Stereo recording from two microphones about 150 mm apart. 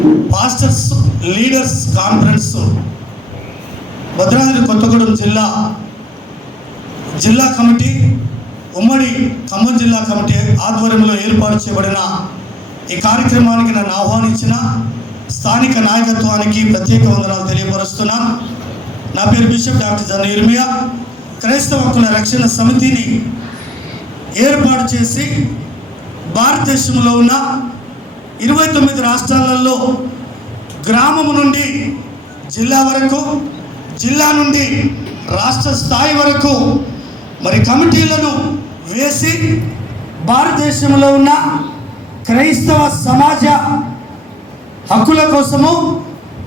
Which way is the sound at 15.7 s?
65° right (ahead or behind).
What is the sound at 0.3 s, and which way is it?
Music, 70° right (ahead or behind).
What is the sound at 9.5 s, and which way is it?
A man's voice, 75° right (ahead or behind).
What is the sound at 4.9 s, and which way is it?
A man's voice, 70° right (ahead or behind).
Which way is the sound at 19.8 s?
50° right (ahead or behind).